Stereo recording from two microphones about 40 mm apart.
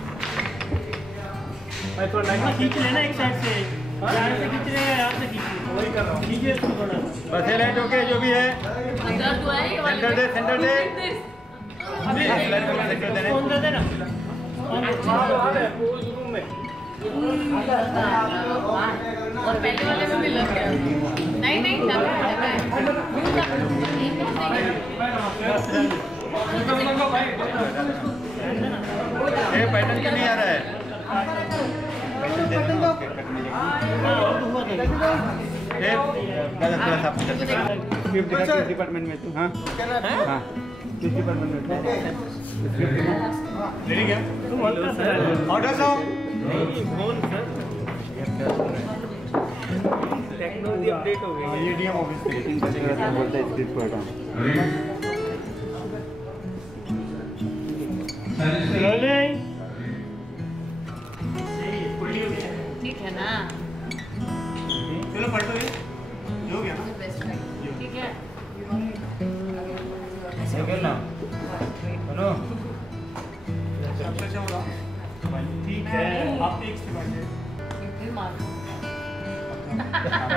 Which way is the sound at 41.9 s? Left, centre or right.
Centre.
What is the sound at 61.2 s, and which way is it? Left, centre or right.
Music, centre.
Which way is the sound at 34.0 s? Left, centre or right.
Centre.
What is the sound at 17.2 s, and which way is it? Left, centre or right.
A woman's voice, centre.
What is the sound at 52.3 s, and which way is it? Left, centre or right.
Speech, centre.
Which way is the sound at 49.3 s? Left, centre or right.
Centre.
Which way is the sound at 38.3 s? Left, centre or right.
Left.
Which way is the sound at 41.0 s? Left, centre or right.
Centre.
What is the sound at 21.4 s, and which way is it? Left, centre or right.
Chatter, centre.